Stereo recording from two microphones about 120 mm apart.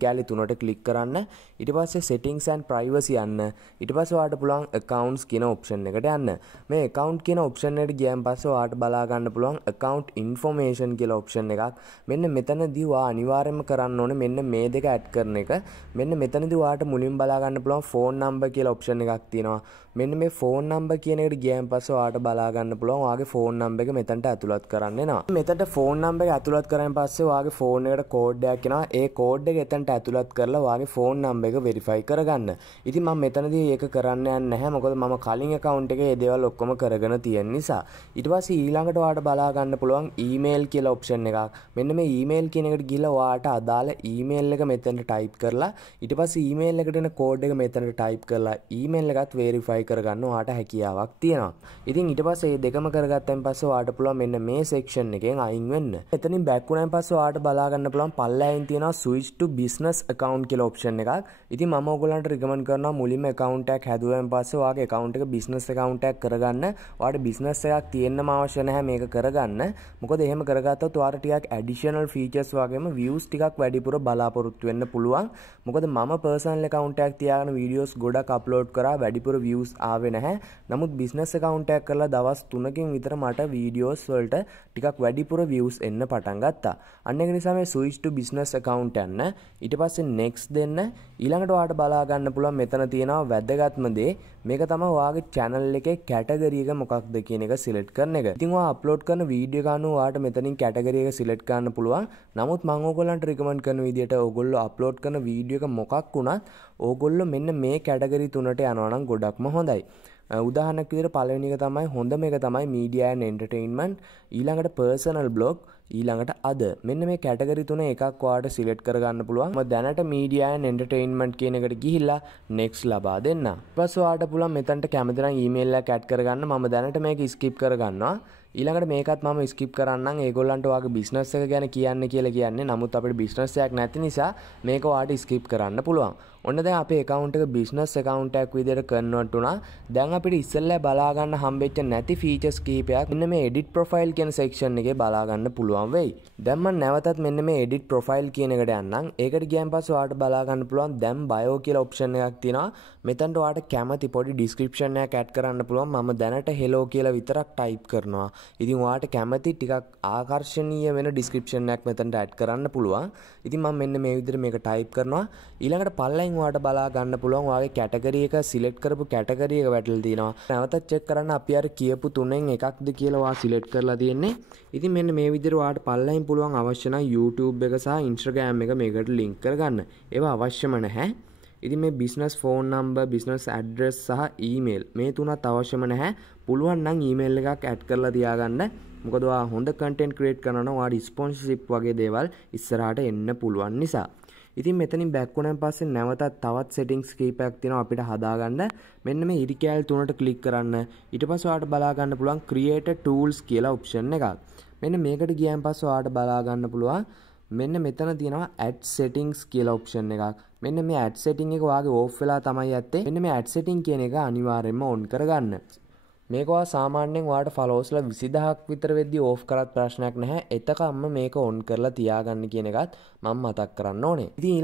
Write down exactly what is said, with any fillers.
කැලේ තුනට ක්ලික් කරන්න. ඊට පස්සේ settings and privacy යන්න. ඊට පස්සේ ඔයාලට පුළුවන් accounts කියන option එකට යන්න. මේ account කියන option එකට ගියන් පස්සේ ඔයාලට බලා ගන්න පුළුවන් account information කියලා option එකක්. මෙන්න මෙතනදී ඔයා අනිවාර්යයෙන්ම කරන්න ඕනේ මෙන්න මේ දෙක add කරන එක. මෙන්න මෙතනදී ඔයාලට මුලින් බලා ගන්න පුළුවන් phone number කියලා option එකක් තියෙනවා. මෙන්න මේ phone number කියන එකට ගියන් පස්සේ ඔයාලට බලා ගන්න පුළුවන් ඔයාගේ phone number එක මෙතනට ඇතුළත් කරන්න එනවා. මෙතනට phone number එක ඇතුළත් කරන් පස්සේ ඔයාගේ phone එකට code එකක් එනවා. ඒ code එක එතනට ඇතුළත් කරලා ඔයාගේ phone number එක verify කරගන්න. ඉතින් මම මෙතනදී ඒක කරන්න යන්නේ නැහැ. මොකද මම කලින් account එකේ මේ දේවල් ඔක්කොම කරගෙන තියෙන නිසා. ඊට පස්සේ ඊළඟට ඔයාලට බලා ගන්න පුළුවන් email කියලා option එකක්. මෙන්න මේ email කියන එකට ගිහලා ඔයාලට අදාළ email එක මෙතනට type කරලා ඊට පස්සේ email එකට එන code එක මෙතනට type කරලා email එකත් verify කරගන්න ඔයාලට හැකියාවක් තියෙනවා. ඉතින් ඊට පස්සේ මේ දෙකම කරගත්තන් පස්සේ ඔයාලට පුළුවන් මෙන්න මේ section එකෙන් අයින් වෙන්න. එතනින් back වුණාන් පස්සේ ඔයාලට බලා ගන්න පුළුවන් පල්ලෙහින් තියෙනවා switch to business account කියලා option එකක්. ඉතින් මම ඔයගොල්ලන්ට recommend කරනවා මුලින්ම account එකක් හැදුවාන් පස්සේ ඔයාගේ account එක business account එකක් කරගන්න. ඔයාලට business එකක් තියෙන්නම අවශ්‍ය නැහැ මේක කරගන්න. මොකද එහෙම කරගත්තොත් ඔයාලට ටිකක් additional features වගේම views ටිකක් වැඩිපුර බලාපොරොත්තු වෙන්න පුළුවන්. මොකද මම personal account එකක් තියාගෙන videos ගොඩක් upload කරා වැඩිපුර views ආවේ නැහැ. නමුත් business account එකක් කරලා දවස් තුනකින් විතර මට videos වලට ටිකක් වැඩිපුර views එන්න පටන් ගත්තා. අන්න ඒක නිසා මේ switch to business account යන්න. ඊට පස්සේ next දෙන්න. ඊළඟට ඔයාලට බලා ගන්න පුළුවන් මෙතන තියෙනවා වැදගත්ම දේ. මේක තමයි ඔයාගේ channel එකේ category එක මොකක්ද කියන එක select කරන එක. ඉතින් ඔයා upload කරන video එක අනුව ඔයාලට මෙතනින් category එක select කරන්න පුළුවන්. නමුත් මම ඕගොල්ලන්ට recommend කරන විදිහට ඕගොල්ලෝ upload කරන video එක මොකක් වුණත් ඕගොල්ලෝ මෙන්න මේ category තුනට යනවා නම් ගොඩක්ම හොඳයි. උදාහරණයක් විදිහට පළවෙනි එක තමයි හොඳම එක තමයි media and entertainment, ඊළඟට personal blog, ඊළඟට අද. මෙන්න මේ කැටගරි තුන එකක් ඔයාලට සිලෙක්ට් කරගන්න පුළුවන්. මම දැනට media and entertainment කියන එකට ගිහිල්ලා next ලබා දෙන්න. ඊපස්සේ ඔයාලට පුළුවන් මෙතනට කැමති නම් email එකක් add කරගන්න. මම දැනට මේක skip කරගන්නවා. ඊළඟට මේකත් මම skip කරන්නම්. ඒගොල්ලන්ට ඔයාගේ business එක ගැන කියන්න කියලා කියන්නේ. නමුත් අපිට business එකක් නැති නිසා මේක ඔයාලට skip කරන්න පුළුවන්. ඔන්න දැන් අපේ account එක business account එකක් විදිහට convert වුණා. දැන් අපිට ඉස්සෙල්ලා බලා ගන්න හම්බෙච්ච නැති features කීපයක් මෙන්න මේ edit profile කියන section එකේ බලා ගන්න පුළුවන් වෙයි. දැන් මම නැවතත් මෙන්න මේ edit profile කියන එකට යන්නම්. ඒකට ගියන් පස්සේ ඔයාලට බලා ගන්න පුළුවන් දැන් bio කියලා option එකක් තියෙනවා. මෙතනට ඔයාලට කැමති පොඩි description එකක් add කරන්න පුළුවන්. මම දැනට hello කියලා විතරක් type කරනවා. ඉතින් ඔයාලට කැමති ටිකක් ආකර්ෂණීය වෙන description එකක් මෙතනට add කරන්න පුළුවන්. ඉතින් මම මෙන්න මේ විදිහට මේක type කරනවා. ඊළඟට පල්ලෙන් ඔයාලට බලා ගන්න පුළුවන් ඔයාගේ category එක select කරපු category එක වැටලා තියෙනවා. නැවතත් check කරන්න අපි අර කියපු තුනෙන් එකක්ද කියලා ඔයා select කරලා තියෙන්නේ. ඉතින් මෙන්න මේ විදිහට ඔයාලට පල්ලෙන් පුළුවන් අවශ්‍ය නම් YouTube එක සහ Instagram එක මේකට link කරගන්න. ඒවා අවශ්‍යම නැහැ. ඉතින් මේ business phone number, business address සහ email මේ තුනත් අවශ්‍යම නැහැ. පුළුවන් නම් email එකක් add කරලා තියාගන්න. මොකද ඔයා හොඳ content create කරනවා නම් ඔයාට sponsorship වගේ දේවල් ඉස්සරහට එන්න පුළුවන් නිසා. ඉතින් මෙතනින් back වුණාන් පස්සේ නැවතත් තවත් settings කීපයක් තියෙනවා අපිට හදාගන්න. මෙන්න මේ ඉරිකැල් තුනට click කරන්න. ඊට පස්සේ ඔයාලට බලා ගන්න පුළුවන් create tools කියලා option එකක්. මෙන්න මේකට ගියන් පස්සේ ඔයාලට බලා ගන්න පුළුවන් මෙන්න මෙතන තියෙනවා add settings කියලා option එකක්. මෙන්න මේ add setting එක ඔයාගේ off වෙලා තමයි යත්තේ. මෙන්න මේ add setting කියන එක අනිවාර්යයෙන්ම on කරගන්න. මේක ඔයා සාමාන්‍යයෙන් ඔයාලට followers විසිදහක් විතර වෙද්දී off කරත් ප්‍රශ්නයක් නැහැ. එතකම්ම මේක on කරලා තියාගන්න කියන එකත් මම මතක් කරන්න ඕනේ. ඉතින්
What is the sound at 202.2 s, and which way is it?
Speech, 50° right (ahead or behind).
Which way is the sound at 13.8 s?
15° right (ahead or behind).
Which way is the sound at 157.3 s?
60° right (ahead or behind).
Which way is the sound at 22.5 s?
35° right (ahead or behind).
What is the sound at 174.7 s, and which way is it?
Speech, centre (ahead or behind).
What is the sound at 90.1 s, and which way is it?
Speech, 40° right (ahead or behind).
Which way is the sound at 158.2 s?
45° right (ahead or behind).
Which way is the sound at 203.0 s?
35° right (ahead or behind).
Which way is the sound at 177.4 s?
45° right (ahead or behind).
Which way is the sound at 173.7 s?
45° right (ahead or behind).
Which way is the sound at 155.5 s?
45° right (ahead or behind).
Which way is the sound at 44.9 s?
35° right (ahead or behind).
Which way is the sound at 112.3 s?
35° right (ahead or behind).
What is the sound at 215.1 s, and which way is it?
Speech, 40° right (ahead or behind).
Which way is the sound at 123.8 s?
25° right (ahead or behind).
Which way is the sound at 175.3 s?
45° right (ahead or behind).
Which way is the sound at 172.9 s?
35° right (ahead or behind).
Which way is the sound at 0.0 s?
35° right (ahead or behind).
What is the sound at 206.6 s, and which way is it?
Speech, 30° right (ahead or behind).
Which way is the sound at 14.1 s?
35° right (ahead or behind).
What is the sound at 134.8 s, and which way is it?
Speech, 30° right (ahead or behind).